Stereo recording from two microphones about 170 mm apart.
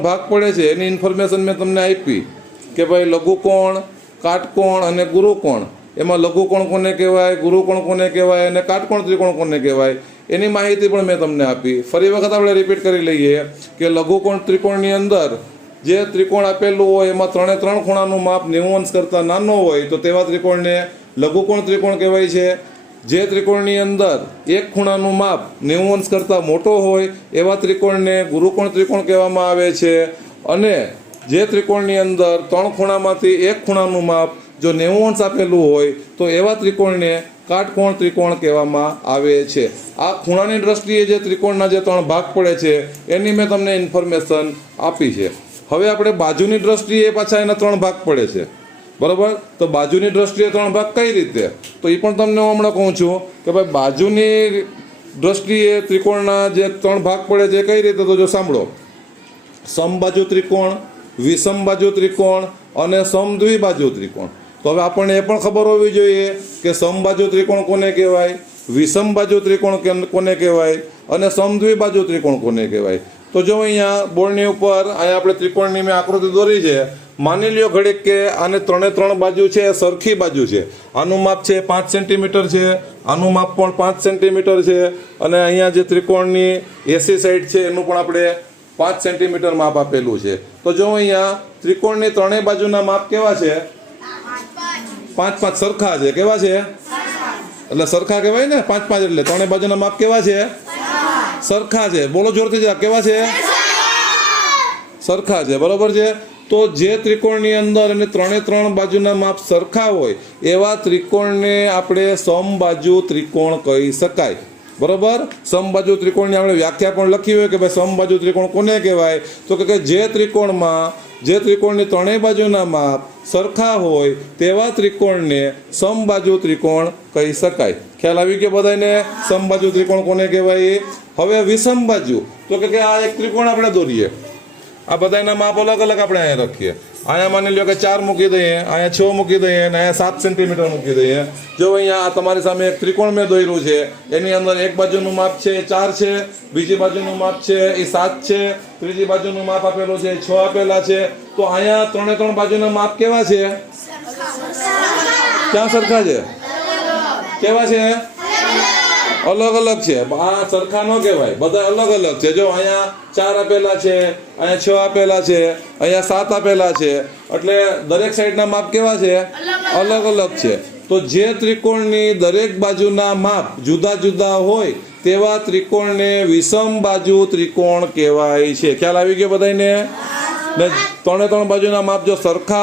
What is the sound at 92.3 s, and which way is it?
A man's voice, 20° right (ahead or behind).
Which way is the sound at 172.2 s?
35° left (ahead or behind).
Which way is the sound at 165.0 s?
20° left (ahead or behind).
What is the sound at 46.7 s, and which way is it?
A man's voice, 10° left (ahead or behind).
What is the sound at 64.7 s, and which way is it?
A man's voice, 5° left (ahead or behind).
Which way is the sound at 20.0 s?
45° left (ahead or behind).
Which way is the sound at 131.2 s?
40° left (ahead or behind).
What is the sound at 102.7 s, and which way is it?
Speech, 40° left (ahead or behind).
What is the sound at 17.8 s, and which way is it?
Speech, 25° left (ahead or behind).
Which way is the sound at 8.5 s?
5° left (ahead or behind).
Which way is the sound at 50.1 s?
15° left (ahead or behind).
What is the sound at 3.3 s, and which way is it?
A man's voice, 15° left (ahead or behind).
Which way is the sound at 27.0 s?
10° left (ahead or behind).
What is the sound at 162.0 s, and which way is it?
A man's voice, 35° left (ahead or behind).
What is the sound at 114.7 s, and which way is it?
A man's voice, 30° left (ahead or behind).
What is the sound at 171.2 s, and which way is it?
Speech, 70° left (ahead or behind).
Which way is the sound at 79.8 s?
35° left (ahead or behind).